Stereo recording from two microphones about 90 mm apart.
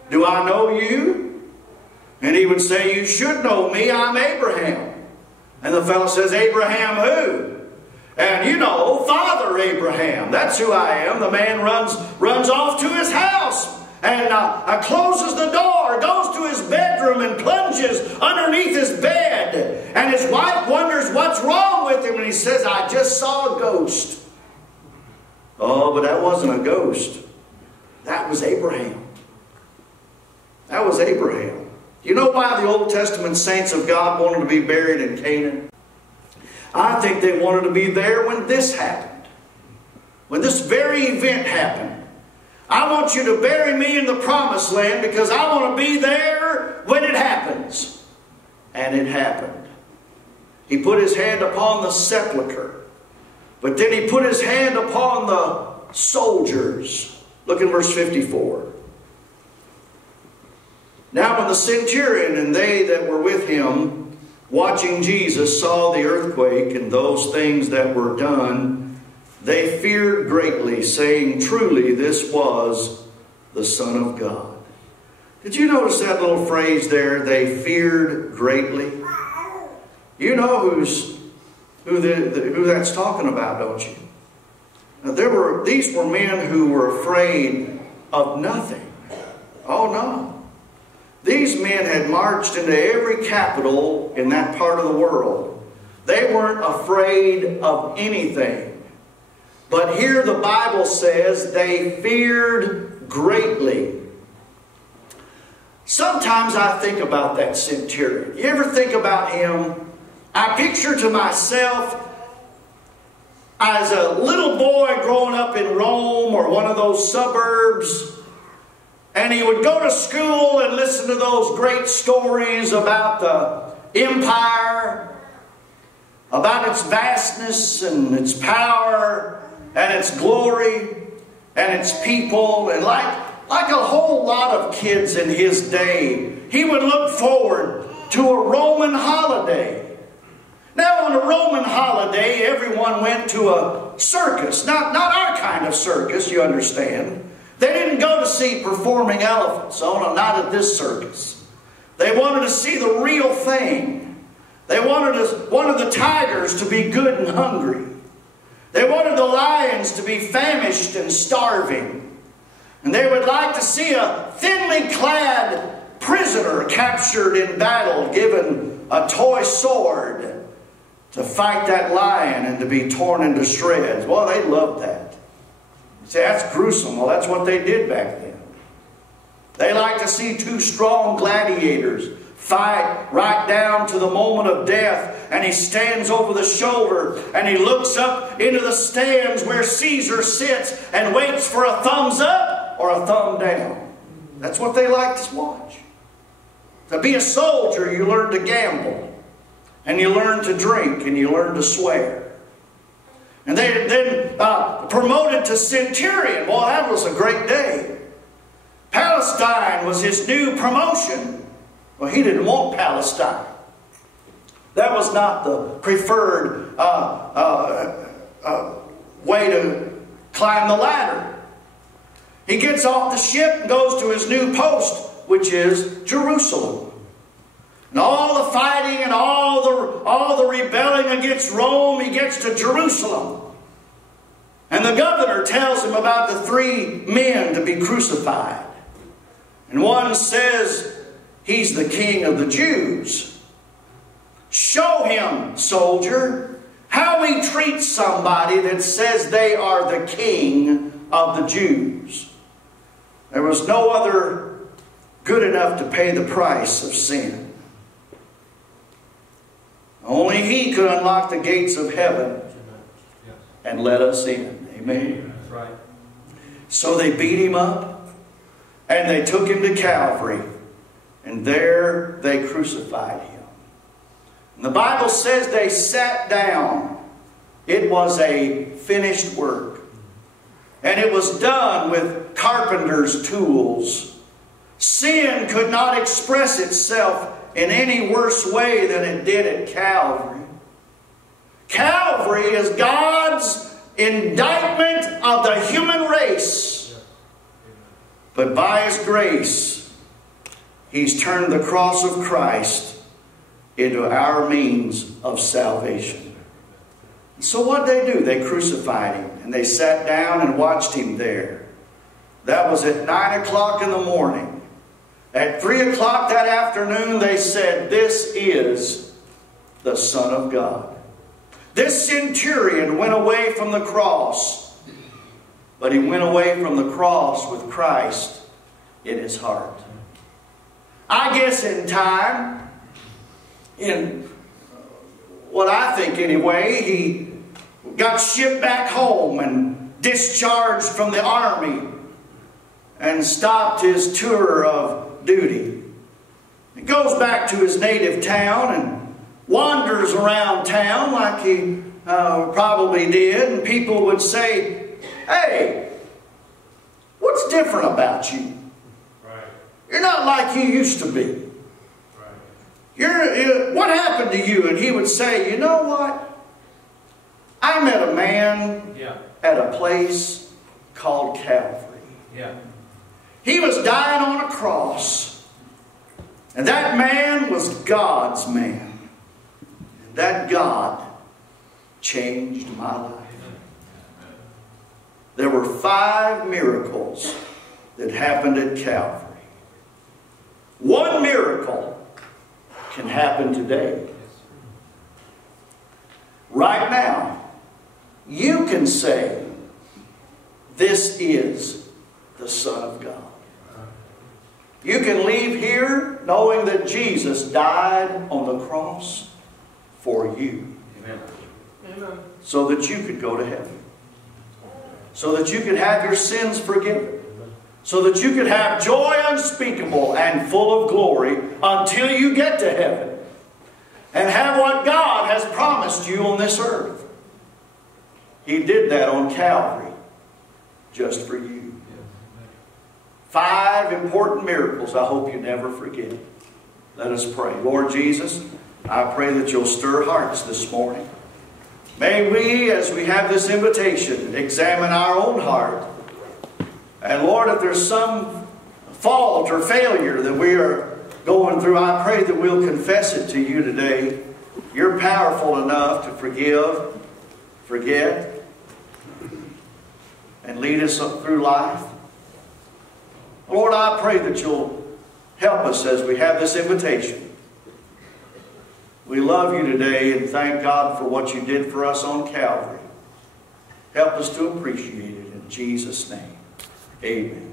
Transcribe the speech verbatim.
Do I know you? And he would say, you should know me. I'm Abraham. And the fellow says, Abraham who? And you know, Father Abraham. That's who I am. The man runs, runs off to his house and uh, uh, closes the door, goes to his bedroom and plunges underneath his bed. And his wife wonders what's wrong with him. And he says, I just saw a ghost. Oh, but that wasn't a ghost. That was Abraham. That was Abraham. You know why the Old Testament saints of God wanted to be buried in Canaan? I think they wanted to be there when this happened. When this very event happened. I want you to bury me in the promised land because I want to be there when it happens. And it happened. He put his hand upon the sepulchre. But then he put his hand upon the soldiers. Look in verse fifty-four. Now when the centurion and they that were with him, watching Jesus, saw the earthquake and those things that were done, they feared greatly, saying, truly this was the Son of God. Did you notice that little phrase there? They feared greatly. You know who's who, the, the, who that's talking about, don't you? Now, there were these were men who were afraid of nothing. Oh no. These men had marched into every capital in that part of the world. They weren't afraid of anything. But here the Bible says they feared greatly. Sometimes I think about that centurion. You ever think about him? I picture to myself as a little boy growing up in Rome or one of those suburbs, and he would go to school and listen to those great stories about the empire, about its vastness and its power and its glory and its people. And like, like a whole lot of kids in his day, he would look forward to a Roman holiday. Now on a Roman holiday, everyone went to a circus. Not, not our kind of circus, you understand. They didn't go to see performing elephants. Oh no, not at this circus. They wanted to see the real thing. They wanted, to, wanted the tigers to be good and hungry. They wanted the lions to be famished and starving. And they would like to see a thinly clad prisoner captured in battle given a toy sword to fight that lion and to be torn into shreds. Well, they loved that. You say, that's gruesome. Well, that's what they did back then. They liked to see two strong gladiators fight right down to the moment of death. And he stands over the shoulder and he looks up into the stands where Caesar sits and waits for a thumbs up or a thumb down. That's what they liked to watch. To be a soldier, you learn to gamble. And you learn to drink and you learn to swear. And they then uh, promoted to centurion. Well, that was a great day. Palestine was his new promotion. Well, he didn't want Palestine. That was not the preferred uh, uh, uh, way to climb the ladder. He gets off the ship and goes to his new post, which is Jerusalem. And all the fighting and all the, all the rebelling against Rome, he gets to Jerusalem. And the governor tells him about the three men to be crucified. And one says, he's the king of the Jews. Show him, soldier, how we treat somebody that says they are the king of the Jews. There was no other good enough to pay the price of sin. Only He could unlock the gates of heaven and let us in. Amen. That's right. So they beat Him up and they took Him to Calvary, and there they crucified Him. And the Bible says they sat down. It was a finished work. And it was done with carpenter's tools. Sin could not express itself in any worse way than it did at Calvary. Calvary is God's indictment of the human race. But by His grace, He's turned the cross of Christ into our means of salvation. So what did they do? They crucified Him, and they sat down and watched Him there. That was at nine o'clock in the morning. At three o'clock that afternoon, they said, "This is the Son of God." This centurion went away from the cross, but he went away from the cross with Christ in his heart. I guess in time, in what I think anyway, he got shipped back home and discharged from the army and stopped his tour of duty. He goes back to his native town and wanders around town like he uh, probably did, and people would say, "Hey, what's different about you? Right. You're not like you used to be. Right. You're, you, what happened to you?" And he would say, "You know what? I met a man yeah. at a place called Calvary. Yeah. He was dying on a cross, and that man was God's man. And that God changed my life." There were five miracles that happened at Calvary. One miracle can happen today. Right now, you can say, "This is the Son of God." You can leave here knowing that Jesus died on the cross for you. Amen. Amen. So that you could go to heaven. So that you could have your sins forgiven. So that you could have joy unspeakable and full of glory until you get to heaven. And have what God has promised you on this earth. He did that on Calvary just for you. Five important miracles I hope you never forget. Let us pray. Lord Jesus, I pray that you'll stir hearts this morning. May we, as we have this invitation, examine our own heart. And Lord, if there's some fault or failure that we are going through, I pray that we'll confess it to you today. You're powerful enough to forgive, forget, and lead us up through life. Lord, I pray that you'll help us as we have this invitation. We love you today and thank God for what you did for us on Calvary. Help us to appreciate it in Jesus' name. Amen.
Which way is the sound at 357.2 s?
20° left (ahead or behind).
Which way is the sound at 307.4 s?
20° left (ahead or behind).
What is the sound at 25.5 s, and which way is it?
A man's voice, 20° left (ahead or behind).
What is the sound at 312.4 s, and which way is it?
Speech, 20° left (ahead or behind).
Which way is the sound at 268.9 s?
20° left (ahead or behind).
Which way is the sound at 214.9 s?
20° left (ahead or behind).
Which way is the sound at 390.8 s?
20° left (ahead or behind).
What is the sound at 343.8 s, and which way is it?
Speech, 20° left (ahead or behind).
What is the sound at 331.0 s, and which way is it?
A woman's voice, 20° left (ahead or behind).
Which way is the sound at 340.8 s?
20° left (ahead or behind).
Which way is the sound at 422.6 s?
15° left (ahead or behind).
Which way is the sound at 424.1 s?
15° left (ahead or behind).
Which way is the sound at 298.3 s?
20° left (ahead or behind).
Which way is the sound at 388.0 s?
20° left (ahead or behind).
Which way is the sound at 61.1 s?
20° left (ahead or behind).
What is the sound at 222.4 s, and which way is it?
A man's voice, 20° left (ahead or behind).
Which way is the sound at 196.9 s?
20° left (ahead or behind).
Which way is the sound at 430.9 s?
20° left (ahead or behind).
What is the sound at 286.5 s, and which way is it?
A man's voice, 20° left (ahead or behind).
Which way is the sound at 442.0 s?
20° left (ahead or behind).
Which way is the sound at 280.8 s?
20° left (ahead or behind).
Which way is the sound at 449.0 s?
20° left (ahead or behind).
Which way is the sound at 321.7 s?
20° left (ahead or behind).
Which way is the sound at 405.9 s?
20° left (ahead or behind).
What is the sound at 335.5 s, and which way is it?
Speech, 20° left (ahead or behind).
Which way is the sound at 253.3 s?
20° left (ahead or behind).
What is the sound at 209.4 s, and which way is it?
A woman's voice, 20° left (ahead or behind).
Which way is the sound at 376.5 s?
20° left (ahead or behind).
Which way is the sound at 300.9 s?
20° left (ahead or behind).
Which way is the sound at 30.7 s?
20° left (ahead or behind).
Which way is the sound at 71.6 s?
20° left (ahead or behind).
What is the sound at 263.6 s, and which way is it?
A man's voice, 20° left (ahead or behind).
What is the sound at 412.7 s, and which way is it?
A man's voice, 20° left (ahead or behind).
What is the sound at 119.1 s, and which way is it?
A man's voice, 20° left (ahead or behind).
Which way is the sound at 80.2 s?
20° left (ahead or behind).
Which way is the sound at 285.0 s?
20° left (ahead or behind).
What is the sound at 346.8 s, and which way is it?
Speech, 20° left (ahead or behind).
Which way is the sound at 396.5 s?
20° left (ahead or behind).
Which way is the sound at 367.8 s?
20° left (ahead or behind).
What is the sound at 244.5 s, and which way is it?
A man's voice, 20° left (ahead or behind).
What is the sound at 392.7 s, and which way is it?
A man's voice, 15° left (ahead or behind).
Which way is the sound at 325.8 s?
20° left (ahead or behind).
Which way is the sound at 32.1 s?
20° left (ahead or behind).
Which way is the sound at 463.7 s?
20° left (ahead or behind).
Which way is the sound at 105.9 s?
20° left (ahead or behind).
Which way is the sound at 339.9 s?
20° left (ahead or behind).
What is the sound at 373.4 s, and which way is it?
A man's voice, 20° left (ahead or behind).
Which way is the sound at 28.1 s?
20° left (ahead or behind).